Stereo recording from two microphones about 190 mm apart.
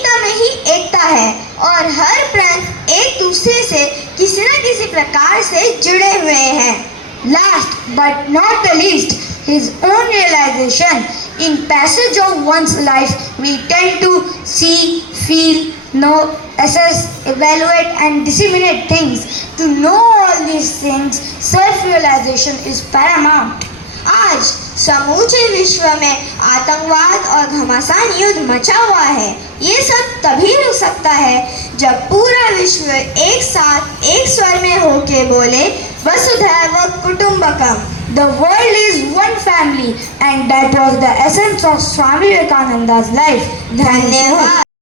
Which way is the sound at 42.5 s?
35° left (ahead or behind).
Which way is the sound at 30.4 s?
60° left (ahead or behind).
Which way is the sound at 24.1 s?
65° left (ahead or behind).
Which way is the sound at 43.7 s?
60° left (ahead or behind).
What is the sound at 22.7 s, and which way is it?
A woman's voice, 55° left (ahead or behind).